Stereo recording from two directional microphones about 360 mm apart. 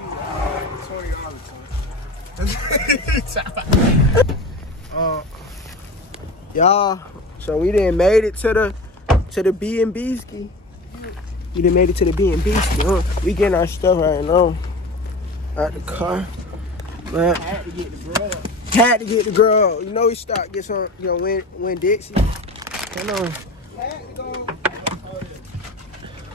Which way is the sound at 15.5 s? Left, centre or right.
Centre.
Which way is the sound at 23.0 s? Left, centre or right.
Centre.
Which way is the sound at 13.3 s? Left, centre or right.
Centre.